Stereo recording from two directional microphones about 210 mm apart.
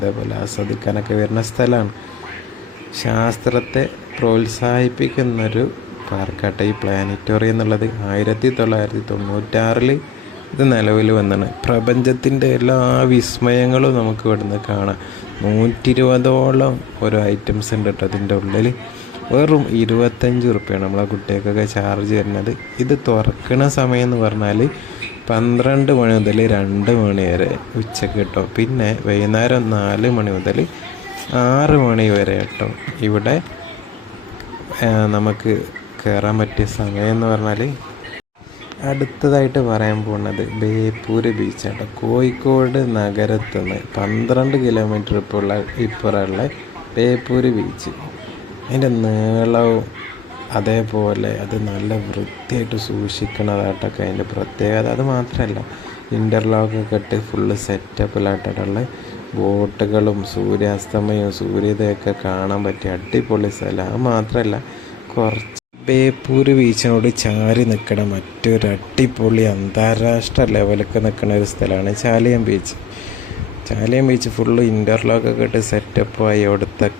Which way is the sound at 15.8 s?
35° left (ahead or behind).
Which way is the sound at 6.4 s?
30° left (ahead or behind).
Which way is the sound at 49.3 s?
25° left (ahead or behind).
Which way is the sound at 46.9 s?
20° left (ahead or behind).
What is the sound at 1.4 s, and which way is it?
Speech, 30° left (ahead or behind).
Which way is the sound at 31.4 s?
35° left (ahead or behind).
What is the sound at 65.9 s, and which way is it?
Speech, 45° left (ahead or behind).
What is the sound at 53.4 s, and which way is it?
Speech, 20° left (ahead or behind).